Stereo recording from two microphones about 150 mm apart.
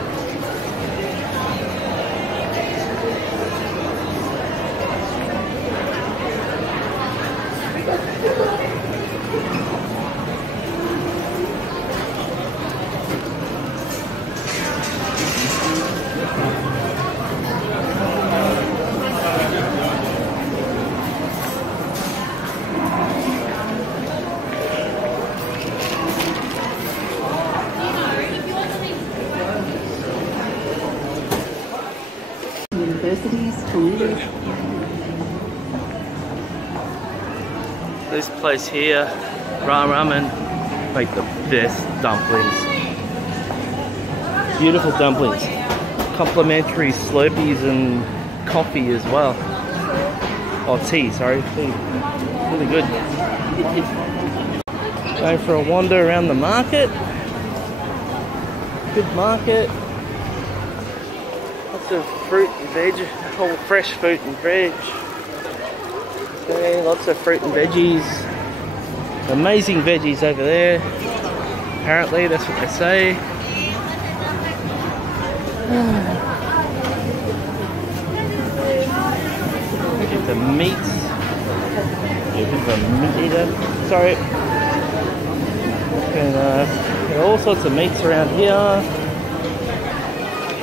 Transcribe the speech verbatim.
This place here, ramen, like the best dumplings. Beautiful dumplings. Complimentary Slurpees and coffee as well. Oh, tea, sorry, tea. Really good. Going for a wander around the market. Good market. Lots of fruit and veg, all fresh fruit and veg. Okay, lots of fruit and veggies. Amazing veggies over there. Apparently, that's what they say. Get the meats. Yeah, a bit of a meat eater. Sorry. And uh, all sorts of meats around here.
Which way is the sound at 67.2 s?
25° left (ahead or behind).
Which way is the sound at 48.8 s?
5° left (ahead or behind).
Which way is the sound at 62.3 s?
5° left (ahead or behind).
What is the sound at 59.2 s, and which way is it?
Speech, 20° left (ahead or behind).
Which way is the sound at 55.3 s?
10° left (ahead or behind).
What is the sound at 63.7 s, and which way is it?
Speech, centre (ahead or behind).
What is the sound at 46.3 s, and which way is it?
Speech, 15° left (ahead or behind).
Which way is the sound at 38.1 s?
5° left (ahead or behind).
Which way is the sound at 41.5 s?
5° left (ahead or behind).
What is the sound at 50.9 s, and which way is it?
Speech, 5° left (ahead or behind).